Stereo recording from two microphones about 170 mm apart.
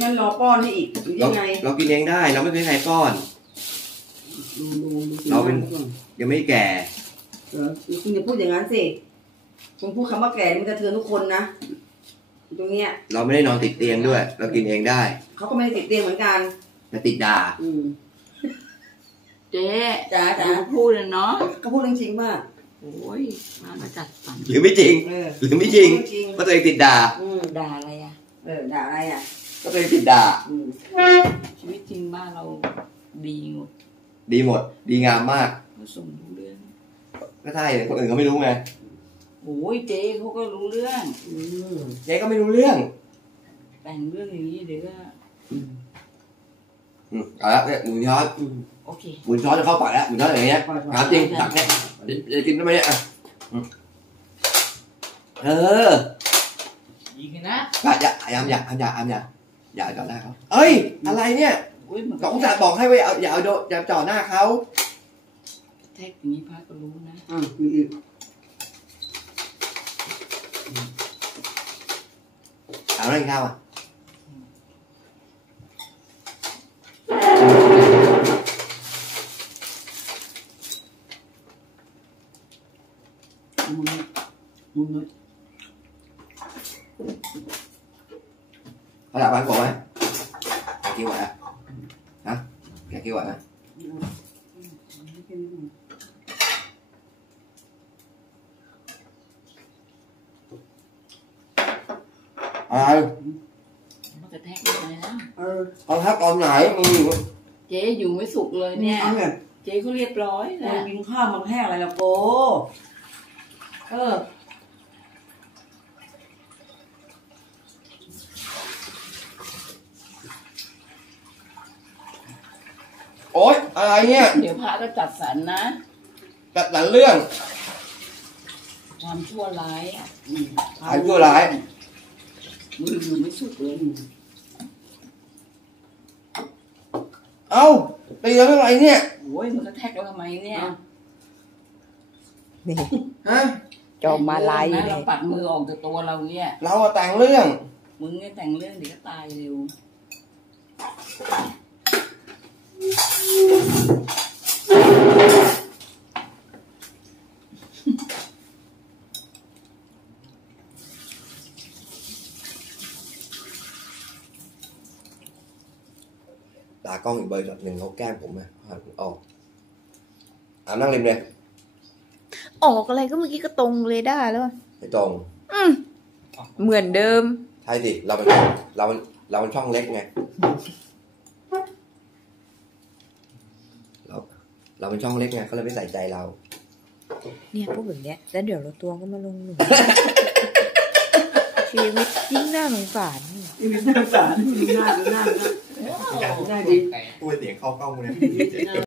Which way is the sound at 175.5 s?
5° left (ahead or behind).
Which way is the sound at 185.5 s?
20° right (ahead or behind).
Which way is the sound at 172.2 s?
Centre (ahead or behind).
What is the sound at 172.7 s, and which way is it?
A woman's voice, 10° left (ahead or behind).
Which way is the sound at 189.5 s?
30° right (ahead or behind).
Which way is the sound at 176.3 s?
10° left (ahead or behind).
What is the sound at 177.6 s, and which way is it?
Speech, 20° right (ahead or behind).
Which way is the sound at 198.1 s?
5° left (ahead or behind).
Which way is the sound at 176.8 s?
10° left (ahead or behind).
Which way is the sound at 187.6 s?
Centre (ahead or behind).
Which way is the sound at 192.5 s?
5° left (ahead or behind).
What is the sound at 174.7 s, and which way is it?
Speech, 20° right (ahead or behind).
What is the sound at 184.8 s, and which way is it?
Speech, 35° right (ahead or behind).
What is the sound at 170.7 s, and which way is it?
A man's voice, 35° right (ahead or behind).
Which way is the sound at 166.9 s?
30° right (ahead or behind).